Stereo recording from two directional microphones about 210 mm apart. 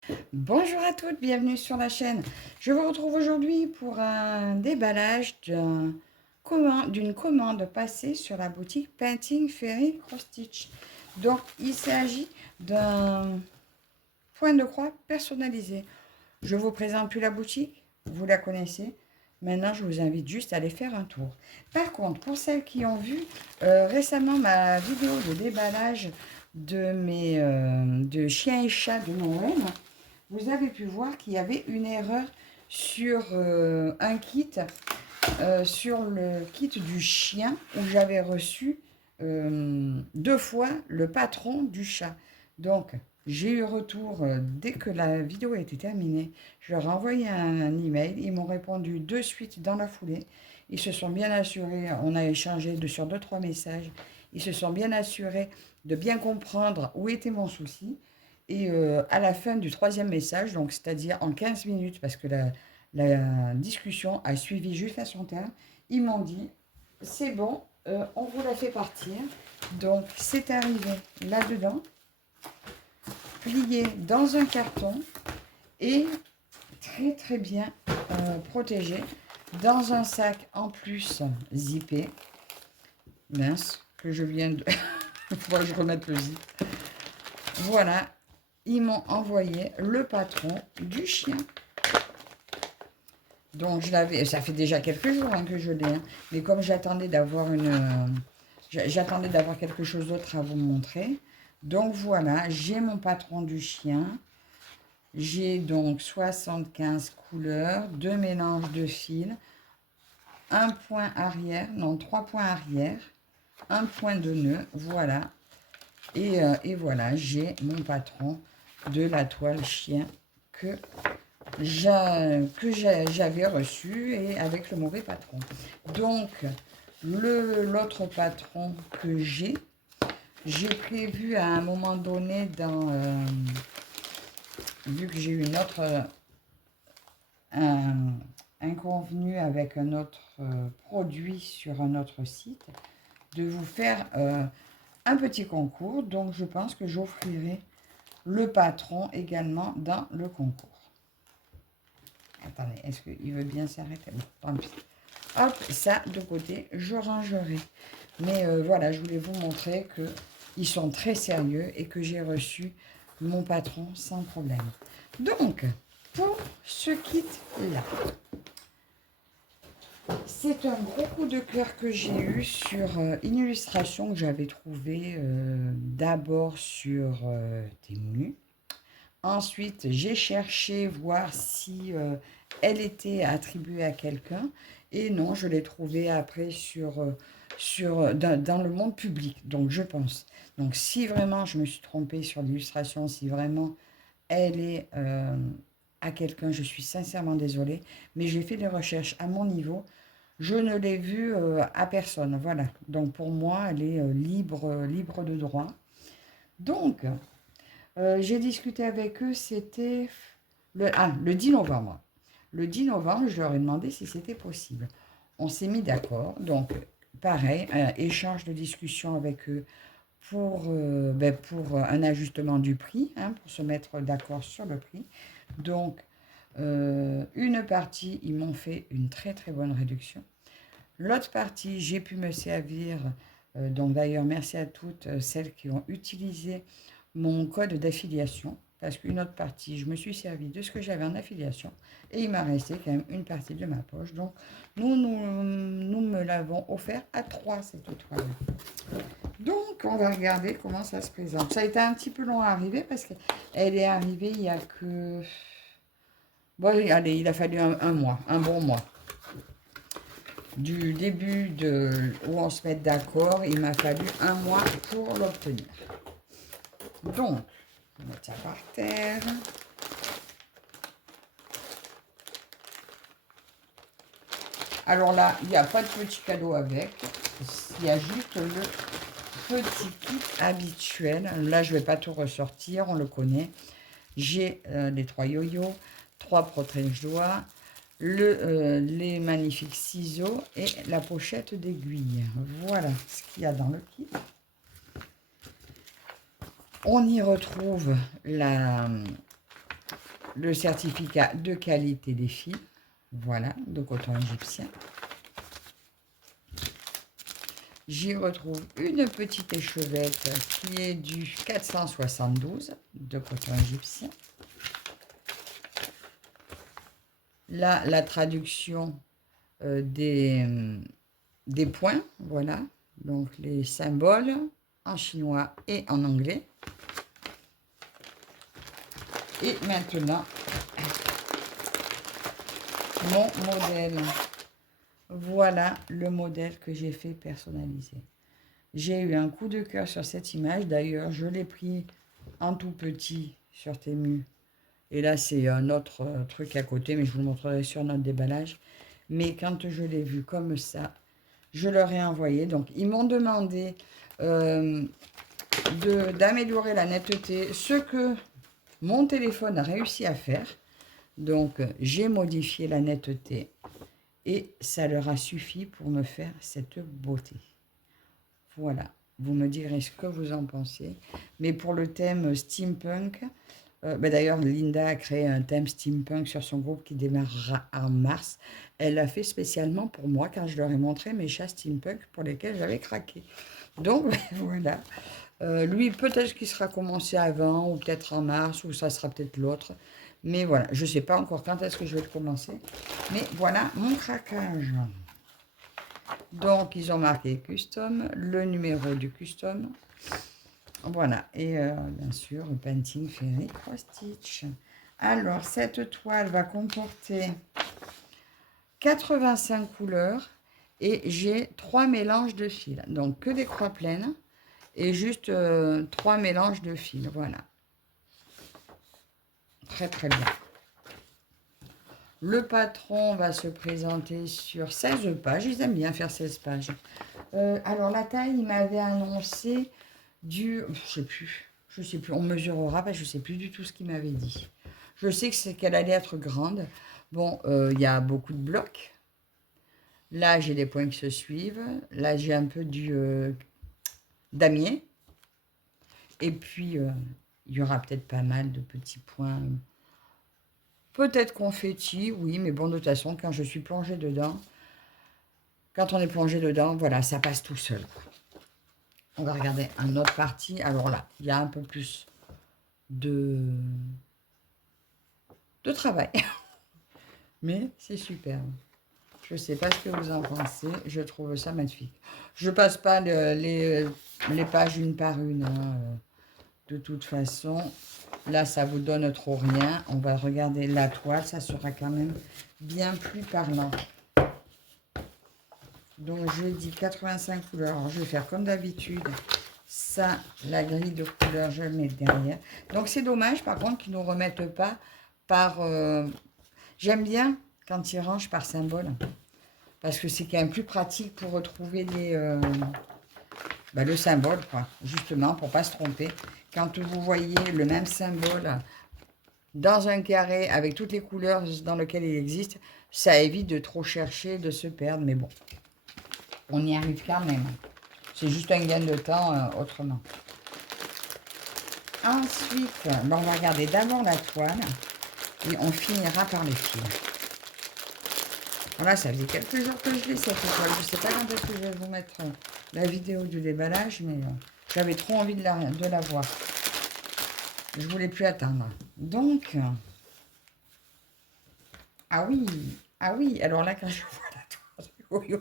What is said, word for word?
Bonjour à toutes, bienvenue sur la chaîne. Je vous retrouve aujourd'hui pour un déballage d'une commande, commande passée sur la boutique Painting Fairy Cross Stitch. Donc il s'agit d'un point de croix personnalisé. Je vous présente plus la boutique, vous la connaissez. Maintenant, je vous invite juste à aller faire un tour. Par contre, pour celles qui ont vu euh, récemment ma vidéo de déballage de mes euh, de chiens et chats de Noël, vous avez pu voir qu'il y avait une erreur sur euh, un kit, euh, sur le kit du chien, où j'avais reçu euh, deux fois le patron du chat. Donc, j'ai eu retour euh, dès que la vidéo a été terminée. Je leur ai envoyé un, un email. Ils m'ont répondu de suite dans la foulée. Ils se sont bien assurés. On a échangé de, sur deux, trois messages. Ils se sont bien assurés de bien comprendre où était mon souci. Et euh, à la fin du troisième message, donc c'est-à-dire en quinze minutes, parce que la, la discussion a suivi juste à son terme, ils m'ont dit, c'est bon, euh, on vous la fait partir. Donc c'est arrivé là-dedans, plié dans un carton et très très bien euh, protégé dans un sac en plus zippé. Mince, que je viens de... Il faudrait que je remette le zip. Voilà. Ils m'ont envoyé le patron du chien. Donc, je l'avais... Ça fait déjà quelques jours hein, que je l'ai. Hein, mais comme j'attendais d'avoir une... Euh, j'attendais d'avoir quelque chose d'autre à vous montrer. Donc, voilà. J'ai mon patron du chien. J'ai donc soixante-quinze couleurs. Deux mélanges de fils. Un point arrière. Non, trois points arrière. Un point de nœud. Voilà. Et, euh, et voilà. J'ai mon patron de la toile chien que j'avais reçu et avec le mauvais patron. Donc, l'autre patron que j'ai, j'ai prévu à un moment donné, dans euh, vu que j'ai eu une autre euh, un, un convenu avec un autre euh, produit sur un autre site, de vous faire euh, un petit concours. Donc, je pense que j'offrirai le patron également dans le concours. Attendez, est-ce qu'il veut bien s'arrêter? Bon, tant pis. Hop, ça de côté, je rangerai. Mais euh, voilà, je voulais vous montrer qu'ils sont très sérieux et que j'ai reçu mon patron sans problème. Donc, pour ce kit-là, c'est un gros coup de cœur que j'ai eu sur euh, une illustration que j'avais trouvée euh, d'abord sur euh, Temu. Ensuite, j'ai cherché voir si euh, elle était attribuée à quelqu'un. Et non, je l'ai trouvée après sur, euh, sur, dans, dans le monde public. Donc, je pense. Donc, si vraiment je me suis trompée sur l'illustration, si vraiment elle est euh, à quelqu'un, je suis sincèrement désolée. Mais j'ai fait des recherches à mon niveau. Je ne l'ai vue euh, à personne, voilà. Donc, pour moi, elle est euh, libre, euh, libre de droit. Donc, euh, j'ai discuté avec eux, c'était le, ah, le dix novembre. Le dix novembre, je leur ai demandé si c'était possible. On s'est mis d'accord. Donc, pareil, un échange de discussion avec eux pour, euh, ben, pour un ajustement du prix, hein, pour se mettre d'accord sur le prix. Donc, Euh, une partie, ils m'ont fait une très très bonne réduction. L'autre partie, j'ai pu me servir, euh, donc d'ailleurs merci à toutes euh, celles qui ont utilisé mon code d'affiliation, parce qu'une autre partie, je me suis servi de ce que j'avais en affiliation, et il m'a resté quand même une partie de ma poche. Donc nous, nous, nous me l'avons offert à trois, cette toile. Donc on va regarder comment ça se présente. Ça a été un petit peu long à arriver, parce qu'elle est arrivée il n'y a que... Bon, allez, il a fallu un, un mois, un bon mois. Du début de où on se met d'accord, il m'a fallu un mois pour l'obtenir. Donc, on va mettre ça par terre. Alors là, il n'y a pas de petit cadeau avec. Il y a juste le petit kit habituel. Là, je ne vais pas tout ressortir, on le connaît. J'ai euh, les trois yo-yo, trois protège-doigts, le, euh, les magnifiques ciseaux et la pochette d'aiguille. Voilà ce qu'il y a dans le kit. On y retrouve la, le certificat de qualité des fils. Voilà, de coton égyptien. J'y retrouve une petite échevette qui est du quatre cent soixante-douze de coton égyptien. Là, la traduction euh, des, des points, voilà. Donc, les symboles en chinois et en anglais. Et maintenant, mon modèle. Voilà le modèle que j'ai fait personnaliser. J'ai eu un coup de cœur sur cette image. D'ailleurs, je l'ai pris en tout petit sur Temu. Et là, c'est un autre truc à côté, mais je vous le montrerai sur notre déballage. Mais quand je l'ai vu comme ça, je leur ai envoyé. Donc, ils m'ont demandé euh, d'améliorer la netteté, ce que mon téléphone a réussi à faire. Donc, j'ai modifié la netteté et ça leur a suffi pour me faire cette beauté. Voilà, vous me direz ce que vous en pensez. Mais pour le thème steampunk, euh, ben d'ailleurs, Linda a créé un thème steampunk sur son groupe qui démarrera en mars. Elle l'a fait spécialement pour moi quand je leur ai montré mes chats steampunk pour lesquels j'avais craqué. Donc, ben, voilà. Euh, lui, peut-être qu'il sera commencé avant, ou peut-être en mars, ou ça sera peut-être l'autre. Mais voilà, je ne sais pas encore quand est-ce que je vais le commencer. Mais voilà mon craquage. Donc, ils ont marqué custom, le numéro du custom. Voilà, et euh, bien sûr, le painting Fairy Cross Stitch. Alors, cette toile va comporter quatre-vingt-cinq couleurs et j'ai trois mélanges de fils. Donc, que des croix pleines et juste euh, trois mélanges de fils. Voilà. Très, très bien. Le patron va se présenter sur seize pages. Ils aiment bien faire seize pages. Euh, alors, la taille, il m'avait annoncé du... Je sais plus. Je sais plus. On mesurera, parce que je ne sais plus du tout ce qu'il m'avait dit. Je sais que c'est qu'elle allait être grande. Bon, euh, il y a beaucoup de blocs. Là, j'ai des points qui se suivent. Là, j'ai un peu du euh, damier. Et puis... Euh, il y aura peut-être pas mal de petits points. Peut-être confetti, oui, mais bon, de toute façon, quand je suis plongée dedans, quand on est plongé dedans, voilà, ça passe tout seul. On va regarder une autre partie. Alors là, il y a un peu plus de, de travail. Mais c'est superbe. Je ne sais pas ce que vous en pensez. Je trouve ça magnifique. Je ne passe pas le, les, les pages une par une, hein. De toute façon, là, ça vous donne trop rien. On va regarder la toile. Ça sera quand même bien plus parlant. Donc, je dis quatre-vingt-cinq couleurs. Alors, je vais faire comme d'habitude. Ça, la grille de couleurs, je le mets derrière. Donc, c'est dommage, par contre, qu'ils ne nous remettent pas par... Euh... J'aime bien quand ils rangent par symbole. Parce que c'est quand même plus pratique pour retrouver les, euh... ben, le symbole, quoi. Justement, pour ne pas se tromper. Quand vous voyez le même symbole dans un carré avec toutes les couleurs dans lesquelles il existe, ça évite de trop chercher, de se perdre. Mais bon, on y arrive quand même. C'est juste un gain de temps euh, autrement. Ensuite, ben on va regarder d'abord la toile et on finira par les fils. Voilà, ça faisait quelques jours que je l'ai cette toile. Je ne sais pas quand est-ce que je vais vous mettre la vidéo du déballage, mais... Euh, j'avais trop envie de la, de la voir. Je ne voulais plus attendre. Donc, ah oui, ah oui, alors là, quand je vois la toile,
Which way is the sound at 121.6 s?
35° right (ahead or behind).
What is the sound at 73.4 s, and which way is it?
Speech, 40° right (ahead or behind).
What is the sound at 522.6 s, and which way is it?
Speech, 30° right (ahead or behind).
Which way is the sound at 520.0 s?
Centre (ahead or behind).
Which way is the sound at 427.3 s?
35° right (ahead or behind).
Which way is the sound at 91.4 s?
10° right (ahead or behind).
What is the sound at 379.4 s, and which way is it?
Speech, 40° right (ahead or behind).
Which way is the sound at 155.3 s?
40° right (ahead or behind).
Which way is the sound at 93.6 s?
40° right (ahead or behind).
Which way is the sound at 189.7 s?
40° right (ahead or behind).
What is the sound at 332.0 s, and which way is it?
Crumpling, 25° right (ahead or behind).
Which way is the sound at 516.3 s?
30° right (ahead or behind).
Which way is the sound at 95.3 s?
40° right (ahead or behind).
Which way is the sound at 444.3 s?
40° right (ahead or behind).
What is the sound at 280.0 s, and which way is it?
Speech, 40° right (ahead or behind).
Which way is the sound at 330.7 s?
30° right (ahead or behind).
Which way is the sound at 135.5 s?
40° right (ahead or behind).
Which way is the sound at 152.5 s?
35° right (ahead or behind).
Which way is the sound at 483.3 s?
40° right (ahead or behind).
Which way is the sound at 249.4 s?
40° right (ahead or behind).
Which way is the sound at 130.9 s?
35° right (ahead or behind).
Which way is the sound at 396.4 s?
45° right (ahead or behind).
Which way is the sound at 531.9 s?
35° right (ahead or behind).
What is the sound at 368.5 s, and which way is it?
Speech, 40° right (ahead or behind).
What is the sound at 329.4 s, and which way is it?
Speech, 30° right (ahead or behind).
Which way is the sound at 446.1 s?
40° right (ahead or behind).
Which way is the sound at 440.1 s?
40° right (ahead or behind).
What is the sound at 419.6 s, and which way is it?
Speech, 40° right (ahead or behind).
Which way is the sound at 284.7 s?
40° right (ahead or behind).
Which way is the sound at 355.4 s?
40° right (ahead or behind).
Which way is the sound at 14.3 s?
35° right (ahead or behind).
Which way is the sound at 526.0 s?
45° right (ahead or behind).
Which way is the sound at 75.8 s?
40° right (ahead or behind).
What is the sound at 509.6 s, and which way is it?
Speech, 40° right (ahead or behind).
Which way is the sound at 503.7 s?
40° right (ahead or behind).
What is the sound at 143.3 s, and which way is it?
Speech, 30° right (ahead or behind).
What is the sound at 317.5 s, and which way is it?
Speech, 40° right (ahead or behind).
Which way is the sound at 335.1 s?
40° right (ahead or behind).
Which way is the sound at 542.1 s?
40° right (ahead or behind).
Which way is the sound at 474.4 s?
40° right (ahead or behind).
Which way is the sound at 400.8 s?
40° right (ahead or behind).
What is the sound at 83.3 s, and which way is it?
Speech, 45° right (ahead or behind).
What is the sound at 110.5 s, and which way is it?
Speech, 35° right (ahead or behind).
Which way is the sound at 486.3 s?
45° right (ahead or behind).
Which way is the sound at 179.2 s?
35° right (ahead or behind).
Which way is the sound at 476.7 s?
40° right (ahead or behind).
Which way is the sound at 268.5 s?
40° right (ahead or behind).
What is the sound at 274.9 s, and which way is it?
Speech, 35° right (ahead or behind).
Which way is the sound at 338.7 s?
35° right (ahead or behind).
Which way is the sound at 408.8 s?
40° right (ahead or behind).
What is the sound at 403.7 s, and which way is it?
Speech, 35° right (ahead or behind).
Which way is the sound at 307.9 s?
40° right (ahead or behind).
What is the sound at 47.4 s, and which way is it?
Speech, 40° right (ahead or behind).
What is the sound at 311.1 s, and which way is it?
Speech, 40° right (ahead or behind).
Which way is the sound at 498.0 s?
40° right (ahead or behind).